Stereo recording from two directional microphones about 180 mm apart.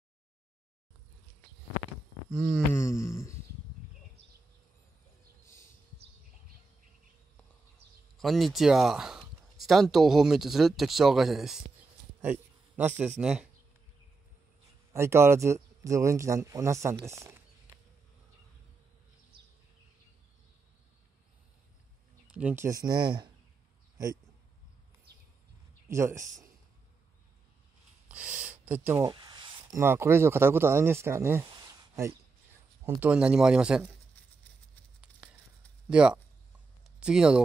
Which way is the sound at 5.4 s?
15° left (ahead or behind).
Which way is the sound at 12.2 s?
10° right (ahead or behind).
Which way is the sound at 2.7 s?
15° left (ahead or behind).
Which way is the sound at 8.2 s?
Centre (ahead or behind).